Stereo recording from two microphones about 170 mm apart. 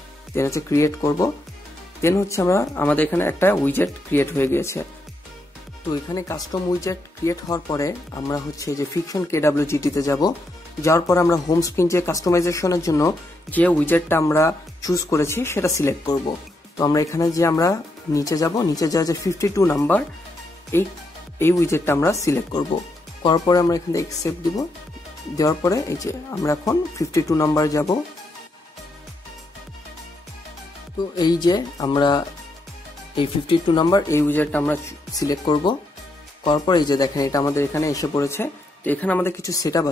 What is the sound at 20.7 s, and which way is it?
Speech, 15° left (ahead or behind).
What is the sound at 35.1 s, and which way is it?
Speech, 20° left (ahead or behind).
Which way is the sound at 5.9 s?
20° left (ahead or behind).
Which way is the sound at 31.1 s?
25° left (ahead or behind).